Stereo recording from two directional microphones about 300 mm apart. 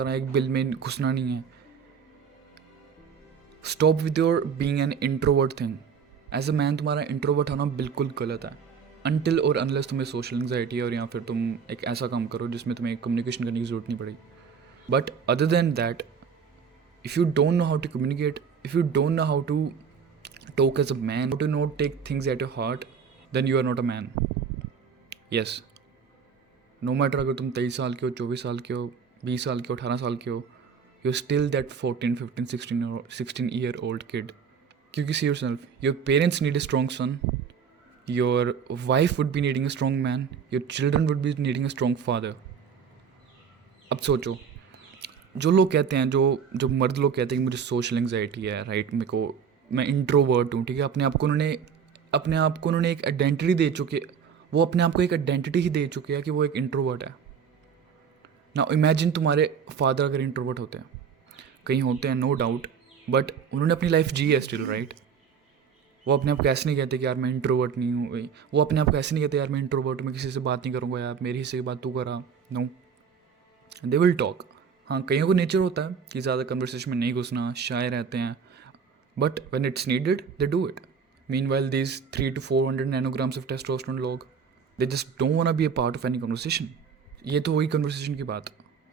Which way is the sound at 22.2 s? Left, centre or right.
Right.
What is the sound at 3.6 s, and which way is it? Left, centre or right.
Speech, right.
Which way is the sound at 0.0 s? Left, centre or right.
Right.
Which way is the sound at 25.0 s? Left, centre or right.
Right.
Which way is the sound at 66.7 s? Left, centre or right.
Right.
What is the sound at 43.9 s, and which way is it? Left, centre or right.
Speech, right.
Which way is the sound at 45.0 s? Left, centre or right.
Right.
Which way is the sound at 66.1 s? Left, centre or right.
Right.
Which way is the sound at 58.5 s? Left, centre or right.
Right.